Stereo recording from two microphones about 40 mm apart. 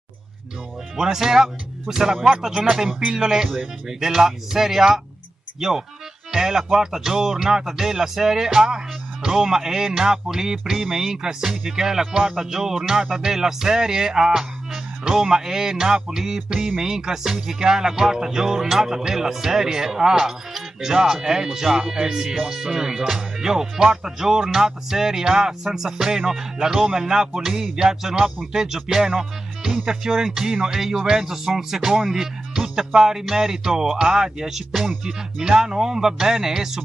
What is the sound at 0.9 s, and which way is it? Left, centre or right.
Music, centre.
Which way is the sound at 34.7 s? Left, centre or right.
Centre.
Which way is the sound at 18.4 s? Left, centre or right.
Centre.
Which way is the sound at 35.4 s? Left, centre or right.
Centre.